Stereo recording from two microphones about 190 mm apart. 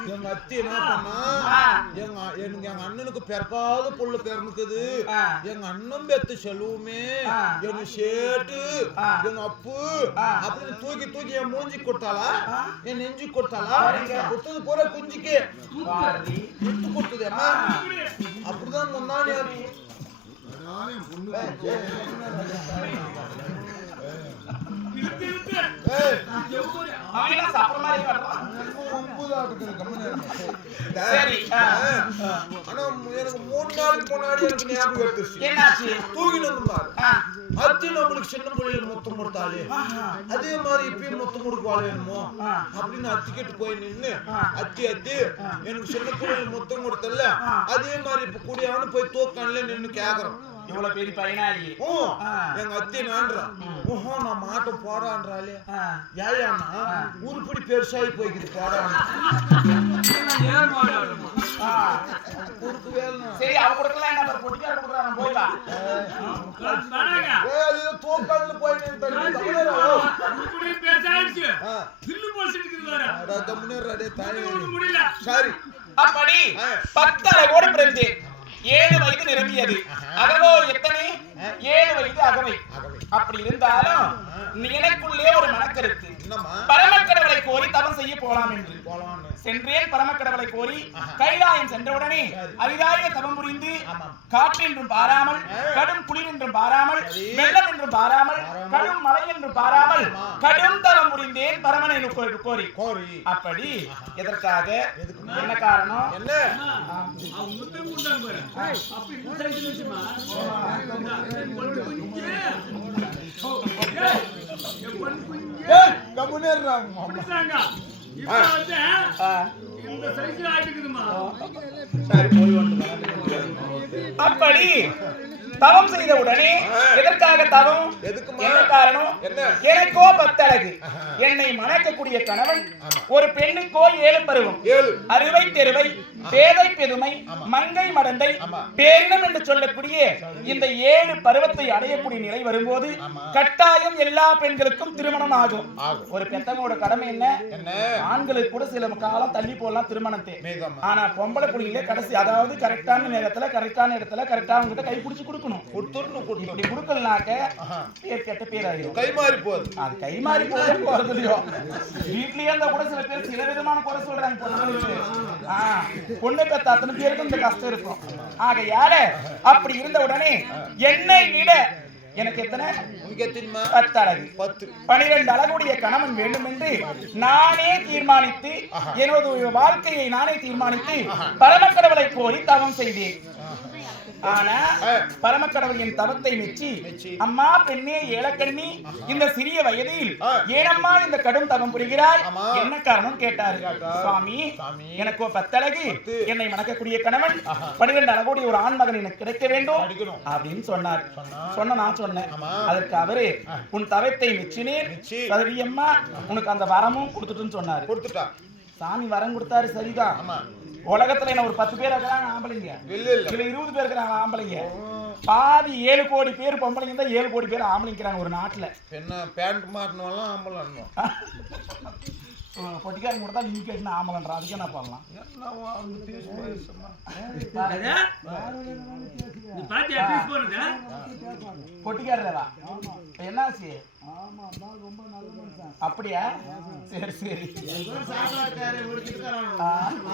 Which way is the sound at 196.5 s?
10° right (ahead or behind).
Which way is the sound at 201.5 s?
10° right (ahead or behind).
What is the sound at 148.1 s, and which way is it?
A man's voice, 10° right (ahead or behind).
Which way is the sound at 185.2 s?
15° right (ahead or behind).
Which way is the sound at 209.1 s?
10° right (ahead or behind).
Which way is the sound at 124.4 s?
10° right (ahead or behind).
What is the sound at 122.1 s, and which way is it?
Speech, 40° left (ahead or behind).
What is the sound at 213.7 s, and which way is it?
A man's voice, 5° right (ahead or behind).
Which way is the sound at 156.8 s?
15° right (ahead or behind).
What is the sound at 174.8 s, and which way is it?
A man's voice, 15° right (ahead or behind).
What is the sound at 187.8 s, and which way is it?
A man's voice, 10° right (ahead or behind).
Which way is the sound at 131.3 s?
15° right (ahead or behind).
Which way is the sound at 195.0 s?
5° right (ahead or behind).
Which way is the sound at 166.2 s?
15° right (ahead or behind).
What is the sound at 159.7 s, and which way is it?
A woman's voice, 15° right (ahead or behind).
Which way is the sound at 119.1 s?
5° right (ahead or behind).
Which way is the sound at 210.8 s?
10° right (ahead or behind).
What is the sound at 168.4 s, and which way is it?
A woman's voice, 15° right (ahead or behind).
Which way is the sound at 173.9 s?
15° right (ahead or behind).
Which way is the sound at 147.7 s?
10° left (ahead or behind).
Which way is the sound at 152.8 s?
15° right (ahead or behind).